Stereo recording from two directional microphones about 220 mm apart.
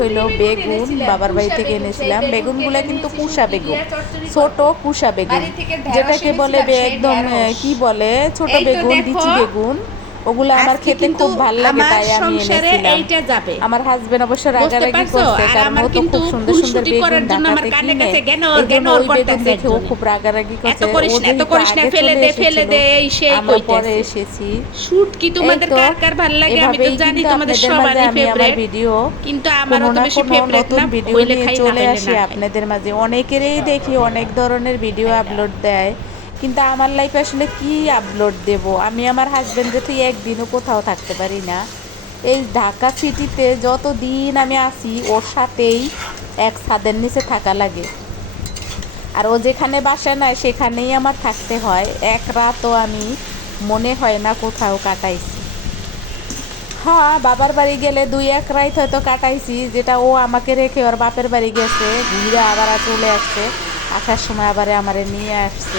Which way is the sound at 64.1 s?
25° left (ahead or behind).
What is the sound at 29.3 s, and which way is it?
A woman's voice, 25° right (ahead or behind).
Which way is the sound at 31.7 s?
30° left (ahead or behind).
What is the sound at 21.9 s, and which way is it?
A woman's voice, 25° right (ahead or behind).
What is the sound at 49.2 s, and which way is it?
A woman's voice, 25° left (ahead or behind).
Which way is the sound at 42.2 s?
25° left (ahead or behind).